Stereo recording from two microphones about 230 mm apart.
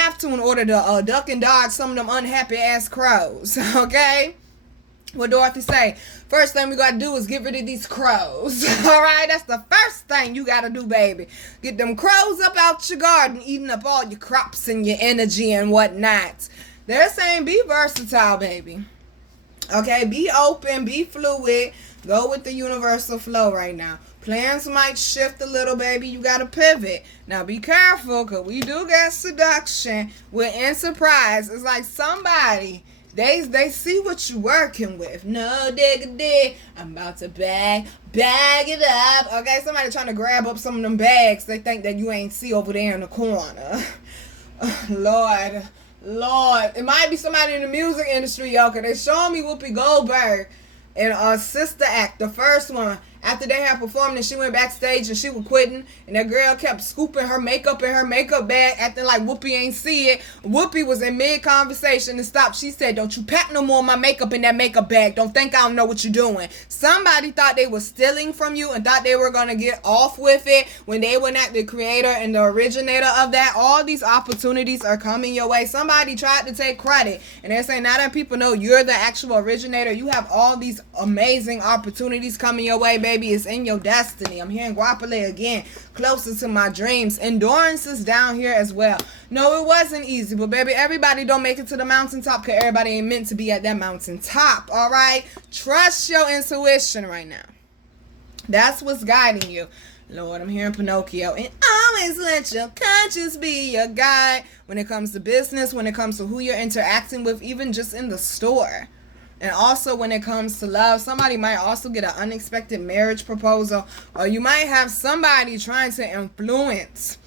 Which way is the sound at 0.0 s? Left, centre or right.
Right.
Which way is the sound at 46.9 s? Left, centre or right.
Right.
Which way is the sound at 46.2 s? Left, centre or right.
Right.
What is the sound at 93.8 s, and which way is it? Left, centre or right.
Speech, right.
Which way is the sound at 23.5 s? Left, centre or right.
Right.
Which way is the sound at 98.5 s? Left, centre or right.
Right.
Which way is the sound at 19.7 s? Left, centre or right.
Right.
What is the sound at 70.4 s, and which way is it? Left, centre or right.
Speech, right.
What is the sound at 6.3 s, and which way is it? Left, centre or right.
Speech, right.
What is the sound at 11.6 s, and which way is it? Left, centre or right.
Speech, right.